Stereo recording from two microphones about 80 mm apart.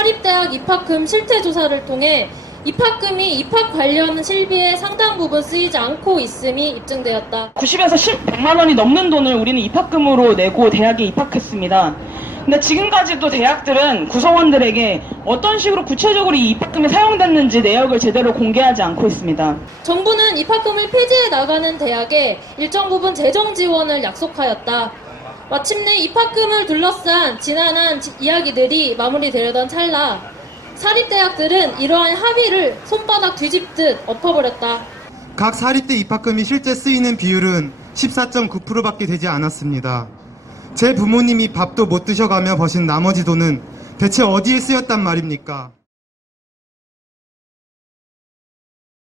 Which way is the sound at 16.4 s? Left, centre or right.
Right.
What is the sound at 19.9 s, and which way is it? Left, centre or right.
Speech, right.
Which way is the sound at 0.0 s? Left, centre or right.
Right.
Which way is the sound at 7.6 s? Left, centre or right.
Right.